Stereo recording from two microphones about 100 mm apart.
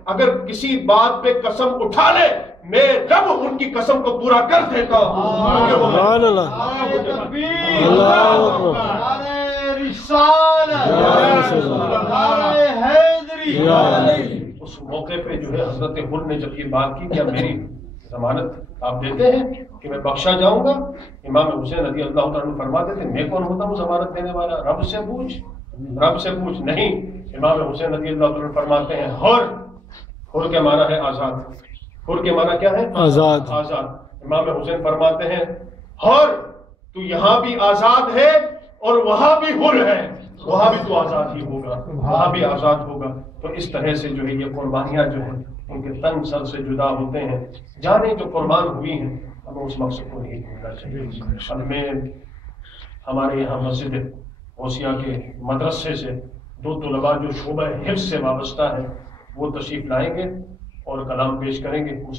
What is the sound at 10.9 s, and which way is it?
A man's voice, 35° left (ahead or behind).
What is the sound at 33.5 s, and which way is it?
A man's voice, 10° right (ahead or behind).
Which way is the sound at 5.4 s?
20° left (ahead or behind).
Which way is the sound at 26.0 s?
10° right (ahead or behind).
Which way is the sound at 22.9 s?
25° left (ahead or behind).